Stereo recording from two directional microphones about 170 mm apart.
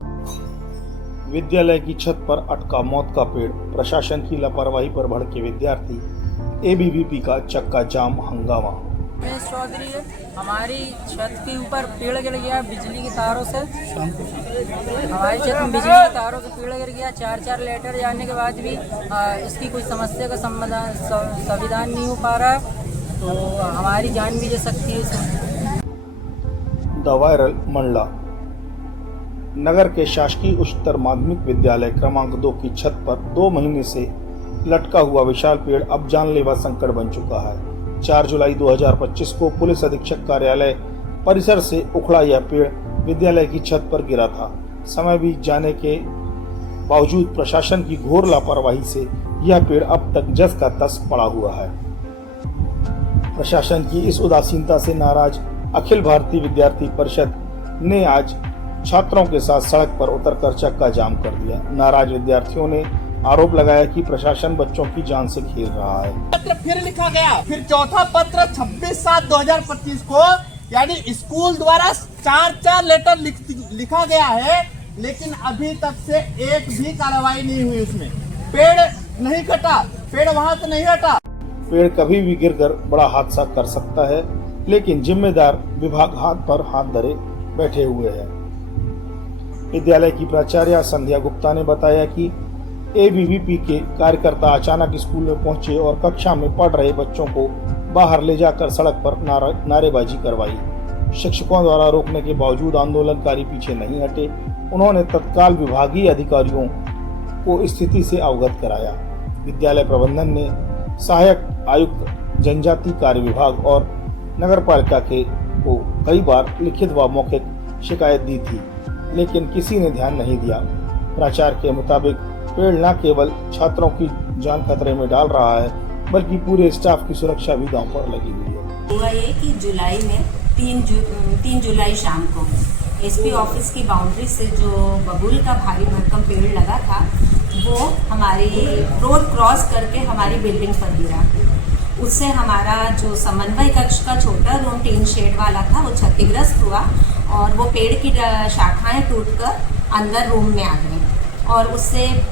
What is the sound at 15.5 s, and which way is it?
Speech, 15° left (ahead or behind).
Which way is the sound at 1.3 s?
45° left (ahead or behind).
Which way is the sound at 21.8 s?
15° right (ahead or behind).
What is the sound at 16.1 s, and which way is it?
Speech, 10° right (ahead or behind).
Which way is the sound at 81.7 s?
40° left (ahead or behind).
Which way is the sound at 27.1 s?
40° left (ahead or behind).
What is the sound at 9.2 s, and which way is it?
Speech, 15° right (ahead or behind).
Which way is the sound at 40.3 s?
40° left (ahead or behind).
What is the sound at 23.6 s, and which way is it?
Speech, 10° right (ahead or behind).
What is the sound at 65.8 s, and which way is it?
Speech, 35° left (ahead or behind).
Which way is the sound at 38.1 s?
40° left (ahead or behind).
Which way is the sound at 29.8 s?
45° left (ahead or behind).